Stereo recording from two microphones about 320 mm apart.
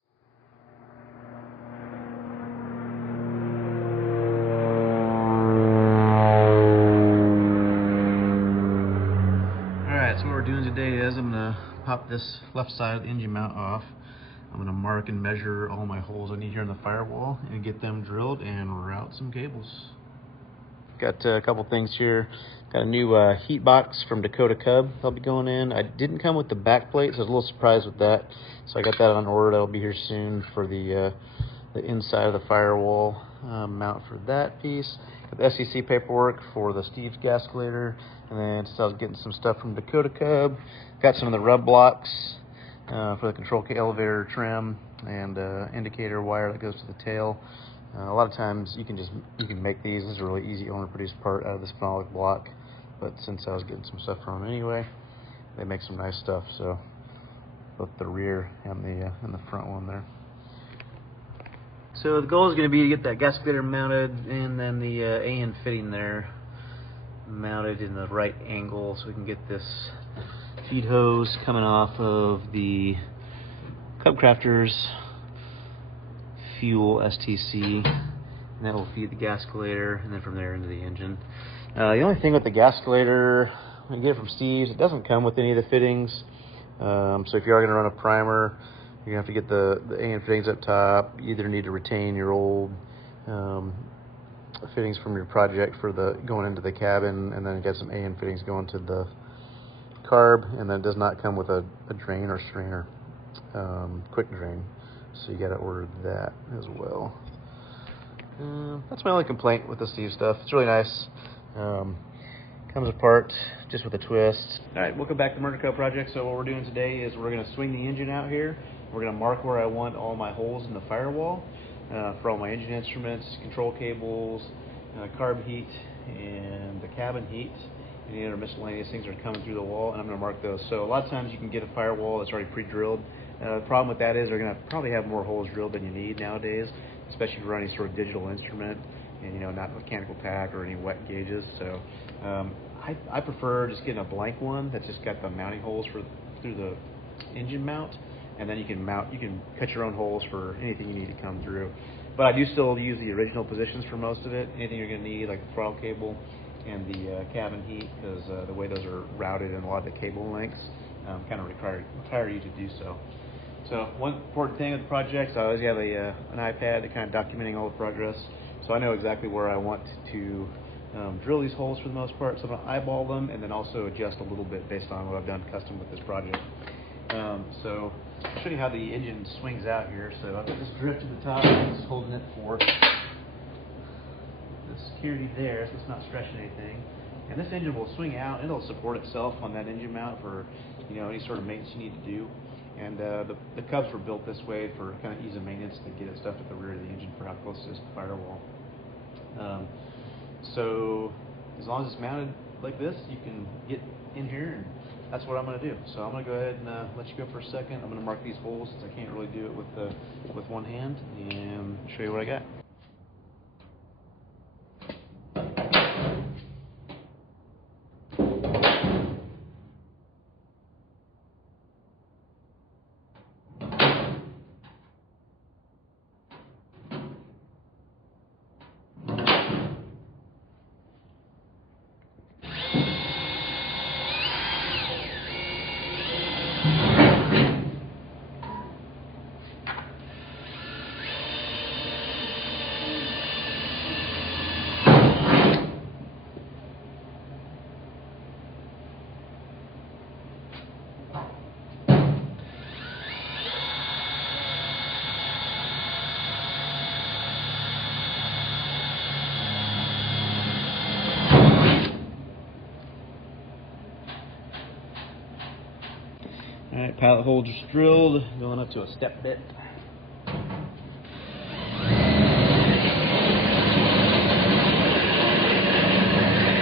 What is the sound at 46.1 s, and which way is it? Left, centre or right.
Speech, centre.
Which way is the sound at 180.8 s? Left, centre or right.
Centre.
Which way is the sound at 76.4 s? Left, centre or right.
Centre.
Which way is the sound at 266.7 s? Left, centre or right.
Left.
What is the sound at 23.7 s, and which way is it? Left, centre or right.
Speech, centre.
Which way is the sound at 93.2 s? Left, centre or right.
Centre.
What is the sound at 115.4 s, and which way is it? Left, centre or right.
A man's voice, centre.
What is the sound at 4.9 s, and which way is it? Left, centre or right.
Vehicle, centre.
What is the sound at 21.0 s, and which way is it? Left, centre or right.
Speech, centre.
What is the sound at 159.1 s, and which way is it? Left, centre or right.
A man's voice, centre.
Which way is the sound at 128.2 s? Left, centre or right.
Centre.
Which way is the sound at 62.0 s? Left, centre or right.
Centre.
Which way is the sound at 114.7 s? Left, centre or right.
Centre.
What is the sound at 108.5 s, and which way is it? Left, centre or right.
Speech, centre.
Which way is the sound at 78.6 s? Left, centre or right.
Centre.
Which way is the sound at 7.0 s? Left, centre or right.
Centre.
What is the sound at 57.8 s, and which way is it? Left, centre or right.
Speech, centre.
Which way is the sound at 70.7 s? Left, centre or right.
Centre.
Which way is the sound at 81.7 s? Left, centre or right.
Centre.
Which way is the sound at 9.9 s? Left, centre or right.
Centre.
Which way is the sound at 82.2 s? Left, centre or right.
Centre.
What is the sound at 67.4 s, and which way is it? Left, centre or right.
A man's voice, centre.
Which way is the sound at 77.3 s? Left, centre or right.
Right.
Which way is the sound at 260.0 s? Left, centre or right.
Centre.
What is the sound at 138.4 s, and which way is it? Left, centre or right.
A man's voice, centre.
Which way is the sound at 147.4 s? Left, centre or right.
Centre.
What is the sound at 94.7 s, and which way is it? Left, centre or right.
Speech, centre.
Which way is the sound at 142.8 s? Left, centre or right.
Centre.